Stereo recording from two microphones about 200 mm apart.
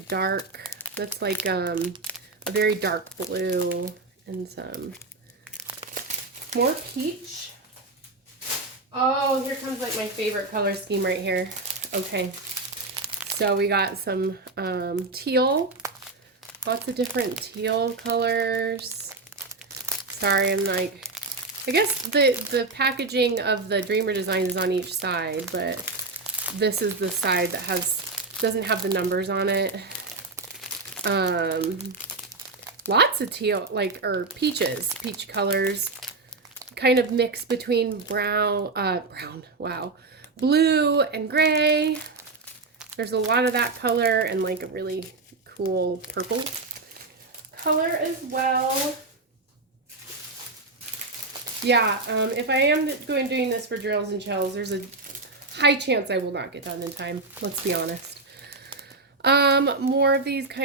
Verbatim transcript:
dark, that's like um, a very dark blue, and some more peach. Oh, here comes like my favorite color scheme right here. Okay, so we got some um, teal, lots of different teal colors. Sorry, I'm like, I guess the, the packaging of the Dreamer Designs is on each side, but this is the side that has, doesn't have the numbers on it. Um, lots of teal, like, or peaches, peach colors. Kind of mixed between brown, uh, brown, wow, blue and gray. There's a lot of that color and like a really cool purple color as well. Yeah, um, if I am going doing this for drills and chills, there's a high chance I will not get done in time. Let's be honest. Um, more of these kind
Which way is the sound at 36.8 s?
55° right (ahead or behind).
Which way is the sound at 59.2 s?
55° right (ahead or behind).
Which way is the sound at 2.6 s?
55° right (ahead or behind).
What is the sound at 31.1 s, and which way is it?
Speech, 55° right (ahead or behind).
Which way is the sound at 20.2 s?
55° right (ahead or behind).